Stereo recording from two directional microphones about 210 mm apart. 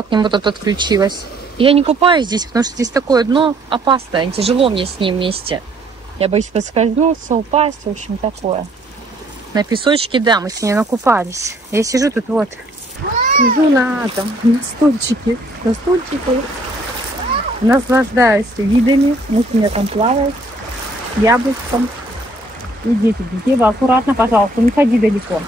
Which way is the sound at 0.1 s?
20° right (ahead or behind).